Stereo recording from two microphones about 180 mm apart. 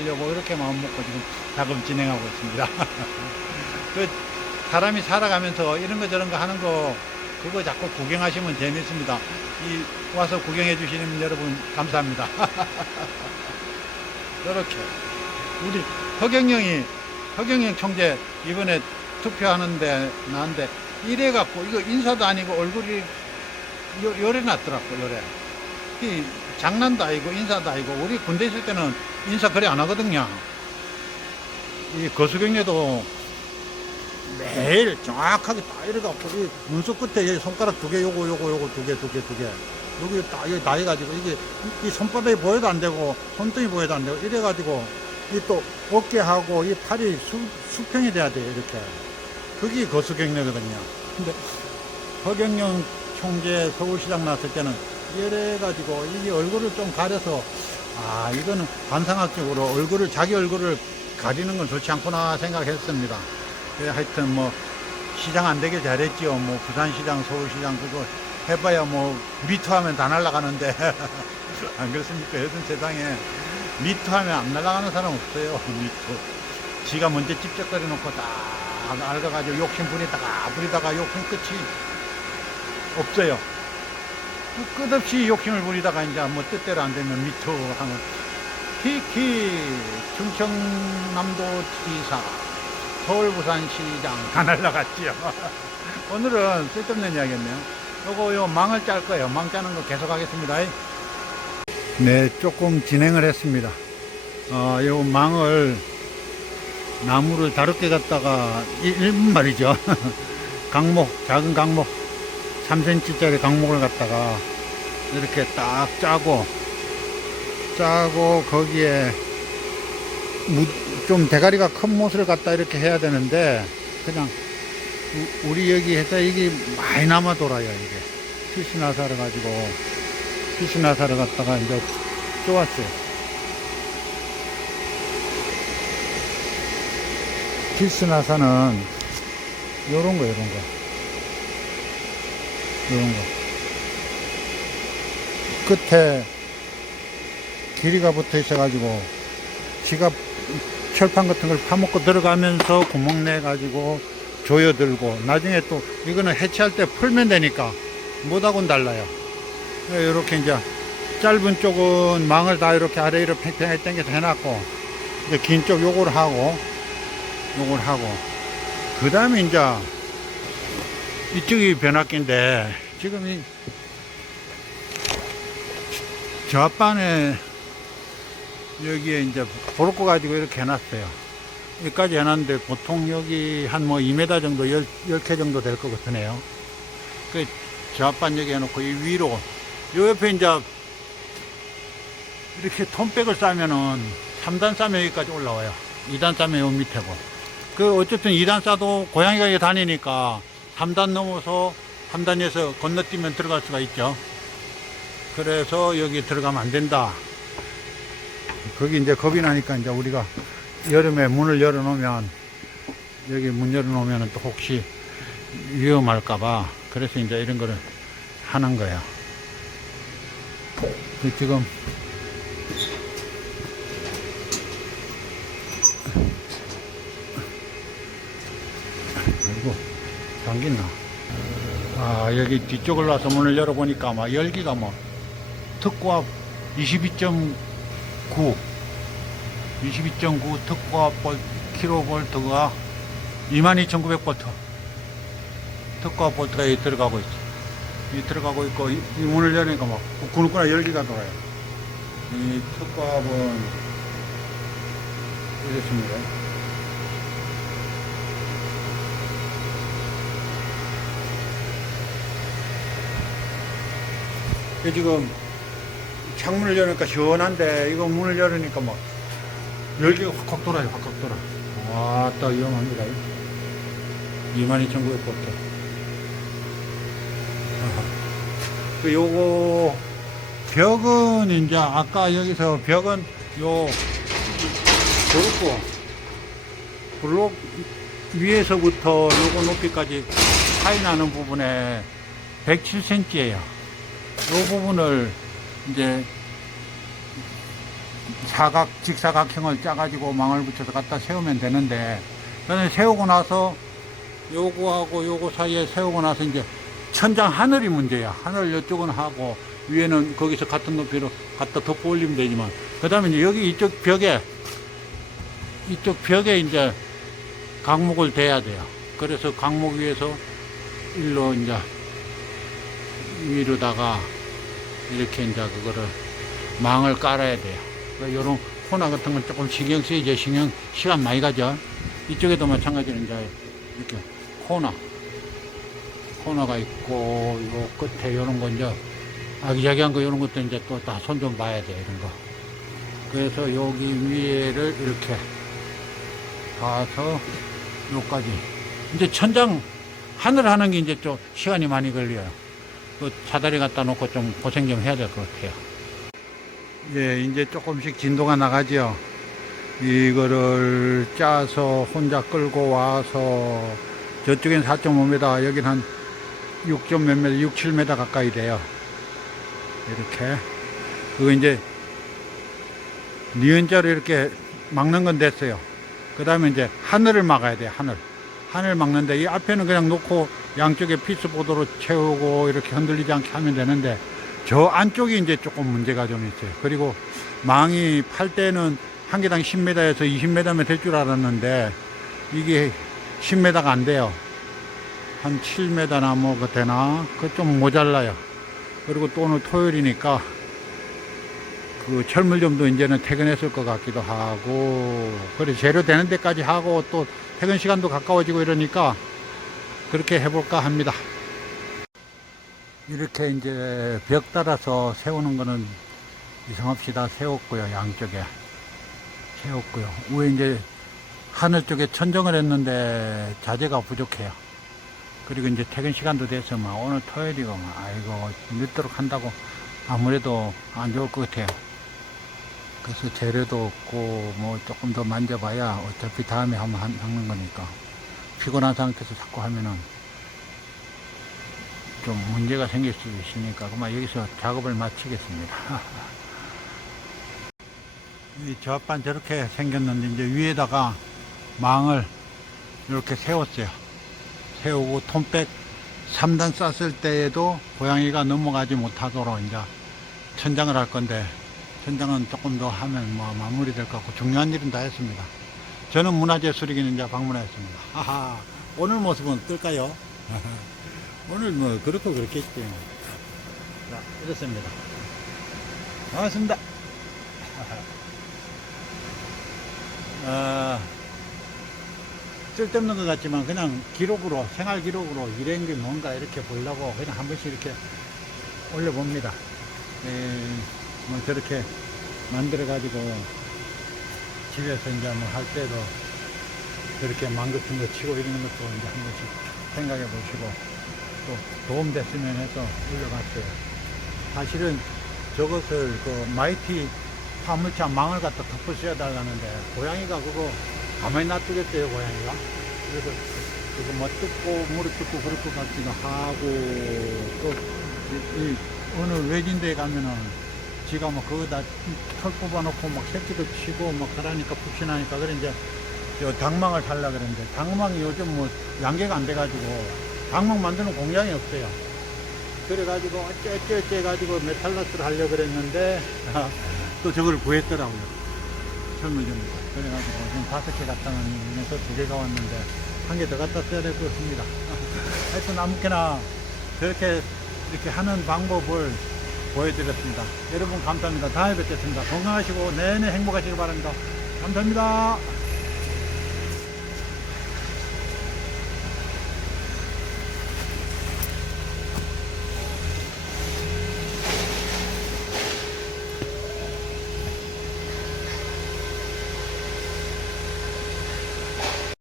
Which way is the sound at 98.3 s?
5° left (ahead or behind).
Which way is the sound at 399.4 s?
5° left (ahead or behind).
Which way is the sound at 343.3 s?
15° right (ahead or behind).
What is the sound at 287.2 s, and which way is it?
A man's voice, 10° right (ahead or behind).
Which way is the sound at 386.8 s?
5° right (ahead or behind).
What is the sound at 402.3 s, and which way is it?
A man's voice, 5° left (ahead or behind).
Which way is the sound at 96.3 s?
5° left (ahead or behind).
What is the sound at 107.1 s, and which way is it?
Speech, 5° left (ahead or behind).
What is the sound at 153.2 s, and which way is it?
Speech, 5° right (ahead or behind).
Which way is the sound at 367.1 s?
Centre (ahead or behind).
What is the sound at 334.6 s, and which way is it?
Speech, 10° left (ahead or behind).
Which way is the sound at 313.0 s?
5° right (ahead or behind).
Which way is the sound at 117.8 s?
Centre (ahead or behind).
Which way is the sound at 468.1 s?
20° left (ahead or behind).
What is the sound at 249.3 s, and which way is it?
Speech, 10° right (ahead or behind).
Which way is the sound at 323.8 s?
Centre (ahead or behind).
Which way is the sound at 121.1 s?
5° right (ahead or behind).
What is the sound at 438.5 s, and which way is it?
Speech, 25° right (ahead or behind).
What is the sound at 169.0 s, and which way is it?
Speech, 10° right (ahead or behind).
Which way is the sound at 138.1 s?
10° right (ahead or behind).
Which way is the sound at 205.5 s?
5° right (ahead or behind).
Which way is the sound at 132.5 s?
5° left (ahead or behind).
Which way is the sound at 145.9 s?
20° right (ahead or behind).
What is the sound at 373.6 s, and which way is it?
Speech, centre (ahead or behind).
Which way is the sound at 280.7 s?
15° right (ahead or behind).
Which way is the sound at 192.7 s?
10° right (ahead or behind).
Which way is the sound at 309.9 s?
25° right (ahead or behind).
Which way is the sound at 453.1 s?
15° right (ahead or behind).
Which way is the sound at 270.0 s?
10° right (ahead or behind).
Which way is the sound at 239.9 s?
Centre (ahead or behind).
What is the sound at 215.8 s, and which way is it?
Speech, centre (ahead or behind).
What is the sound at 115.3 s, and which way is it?
Speech, centre (ahead or behind).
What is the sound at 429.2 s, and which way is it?
Speech, 10° right (ahead or behind).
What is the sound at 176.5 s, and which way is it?
Speech, centre (ahead or behind).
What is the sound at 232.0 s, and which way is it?
Speech, 5° left (ahead or behind).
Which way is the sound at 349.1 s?
5° right (ahead or behind).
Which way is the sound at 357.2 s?
5° right (ahead or behind).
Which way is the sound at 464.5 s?
25° left (ahead or behind).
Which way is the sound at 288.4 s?
10° right (ahead or behind).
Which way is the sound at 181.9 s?
10° right (ahead or behind).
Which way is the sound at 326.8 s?
Centre (ahead or behind).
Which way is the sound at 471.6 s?
90° left.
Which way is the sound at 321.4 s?
10° left (ahead or behind).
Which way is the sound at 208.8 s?
10° right (ahead or behind).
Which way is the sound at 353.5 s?
5° right (ahead or behind).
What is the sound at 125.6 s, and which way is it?
Speech, 5° left (ahead or behind).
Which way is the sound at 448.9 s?
10° right (ahead or behind).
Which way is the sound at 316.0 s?
5° left (ahead or behind).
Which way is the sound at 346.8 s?
10° right (ahead or behind).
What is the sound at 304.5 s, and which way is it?
A man's voice, 30° right (ahead or behind).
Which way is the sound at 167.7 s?
Centre (ahead or behind).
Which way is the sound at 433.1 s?
20° right (ahead or behind).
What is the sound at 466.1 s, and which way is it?
Speech, 5° left (ahead or behind).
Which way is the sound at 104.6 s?
5° left (ahead or behind).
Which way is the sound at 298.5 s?
15° right (ahead or behind).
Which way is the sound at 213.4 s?
5° right (ahead or behind).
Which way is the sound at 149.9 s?
10° right (ahead or behind).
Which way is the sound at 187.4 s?
Centre (ahead or behind).